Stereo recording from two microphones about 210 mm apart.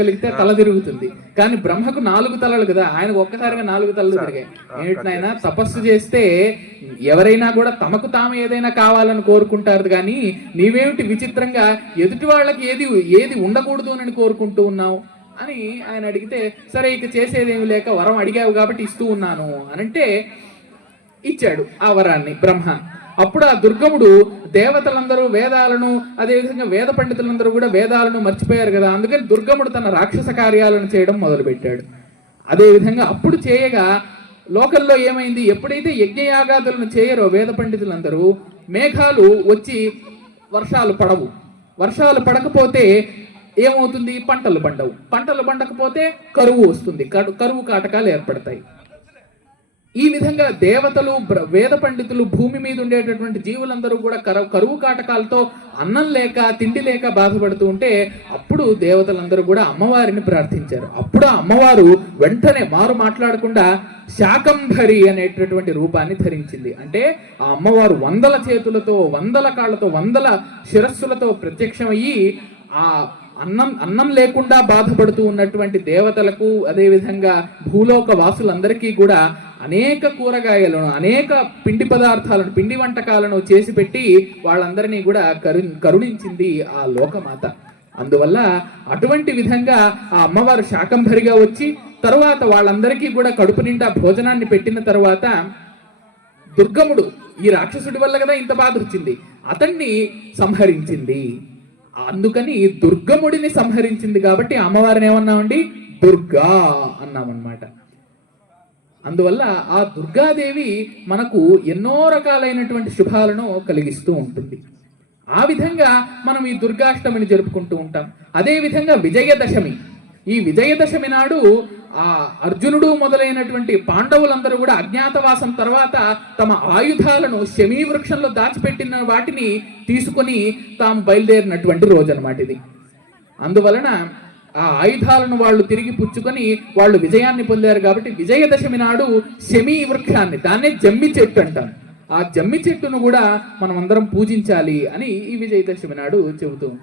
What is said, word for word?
కలిగితే తల తిరుగుతుంది. కానీ బ్రహ్మకు నాలుగు తలలు కదా, ఆయనకు ఒక్కసారిగా నాలుగు తలలు తిరిగాయి. ఏంటైనా తపస్సు చేస్తే ఎవరైనా కూడా తమకు తాము ఏదైనా కావాలని కోరుకుంటారు, కానీ నీవేమిటి విచిత్రంగా ఎదుటి వాళ్ళకి ఏది ఏది ఉండకూడదు అని కోరుకుంటూ ఉన్నావు అని ఆయన అడిగితే, సరే ఇక చేసేదేమి లేక వరం అడిగావు కాబట్టి ఇస్తూ ఉన్నాను అని అంటే ఇచ్చాడు ఆ వరాన్ని బ్రహ్మ. అప్పుడు ఆ దుర్గముడు దేవతలందరూ వేదాలను, అదేవిధంగా వేద పండితులందరూ కూడా వేదాలను మర్చిపోయారు కదా, అందుకని దుర్గముడు తన రాక్షస కార్యాలను చేయడం మొదలుపెట్టాడు. అదేవిధంగా అప్పుడు చేయగా లోకల్లో ఏమైంది, ఎప్పుడైతే యజ్ఞయాగాదులను చేయరో వేద పండితులందరూ, మేఘాలు వచ్చి వర్షాలు పడవు. వర్షాలు పడకపోతే ఏమవుతుంది, పంటలు పండవు. పంటలు పండకపోతే కరువు వస్తుంది, కరువు కాటకాలు ఏర్పడతాయి. ఈ విధంగా దేవతలు, వేద పండితులు, భూమి మీద ఉండేటటువంటి జీవులందరూ కూడా కరువు కాటకాలతో అన్నం లేక తిండి లేక బాధపడుతూ ఉంటే అప్పుడు దేవతలందరూ కూడా అమ్మవారిని ప్రార్థించారు. అప్పుడు ఆ అమ్మవారు వెంటనే మారు మాట్లాడకుండా శాకంభరి అనేటటువంటి రూపాన్ని ధరించింది. అంటే ఆ అమ్మవారు వందల చేతులతో, వందల కాళ్ళతో, వందల శిరస్సులతో ప్రత్యక్షమయ్యి ఆ అన్నం అన్నం లేకుండా బాధపడుతూ ఉన్నటువంటి దేవతలకు, అదేవిధంగా భూలోక వాసులందరికీ కూడా అనేక కూరగాయలను, అనేక పిండి పదార్థాలను, పిండి వంటకాలను చేసి పెట్టి వాళ్ళందరినీ కూడా కరు కరుణించింది ఆ లోకమాత. అందువల్ల అటువంటి విధంగా ఆ అమ్మవారు శాకంభరిగా వచ్చి తరువాత వాళ్ళందరికీ కూడా కడుపు నిండా భోజనాన్ని పెట్టిన తర్వాత దుర్గముడు, ఈ రాక్షసుడి వల్ల కదా ఇంత బాధ వచ్చింది, అతన్ని సంహరించింది. అందుకని దుర్గముడిని సంహరించింది కాబట్టి అమ్మవారిని ఏమన్నామండి, దుర్గా అన్నామన్నమాట. అందువల్ల ఆ దుర్గాదేవి మనకు ఎన్నో రకాలైనటువంటి శుభాలను కలిగిస్తూ ఉంటుంది. ఆ విధంగా మనం ఈ దుర్గాష్టమిని జరుపుకుంటూ ఉంటాం. అదేవిధంగా విజయదశమి, ఈ విజయదశమి నాడు ఆ అర్జునుడు మొదలైనటువంటి పాండవులందరూ కూడా అజ్ఞాతవాసం తర్వాత తమ ఆయుధాలను శమీ వృక్షంలో దాచిపెట్టిన వాటిని తీసుకొని తాము బయలుదేరినటువంటి రోజు అన్నమాట ఇది. అందువలన ఆ ఆయుధాలను వాళ్ళు తిరిగి పుచ్చుకొని వాళ్ళు విజయాన్ని పొందారు కాబట్టి విజయదశమి నాడు శమీ వృక్షాన్ని, దాన్నే జమ్మి చెట్టు అంటాం, ఆ జమ్మి చెట్టును కూడా మనం అందరం పూజించాలి అని ఈ విజయదశమి నాడు చెబుతూ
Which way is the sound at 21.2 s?
55° right (ahead or behind).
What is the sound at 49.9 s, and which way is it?
A man's voice, 50° right (ahead or behind).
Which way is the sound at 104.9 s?
55° right (ahead or behind).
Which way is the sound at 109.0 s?
55° right (ahead or behind).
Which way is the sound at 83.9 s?
55° right (ahead or behind).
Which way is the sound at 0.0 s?
55° right (ahead or behind).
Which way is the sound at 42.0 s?
55° right (ahead or behind).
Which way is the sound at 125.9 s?
55° right (ahead or behind).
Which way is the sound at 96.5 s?
55° right (ahead or behind).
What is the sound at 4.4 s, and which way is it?
A man's voice, 55° right (ahead or behind).